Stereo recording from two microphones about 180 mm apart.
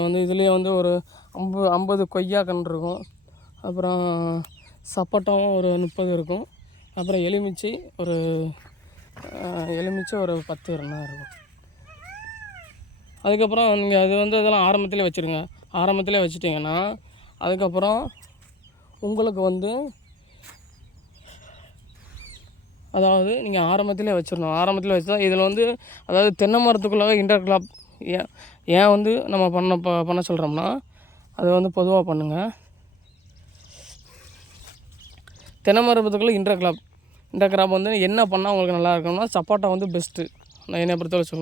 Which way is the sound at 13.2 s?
35° left (ahead or behind).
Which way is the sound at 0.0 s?
25° left (ahead or behind).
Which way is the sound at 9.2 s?
20° left (ahead or behind).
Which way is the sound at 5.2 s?
40° left (ahead or behind).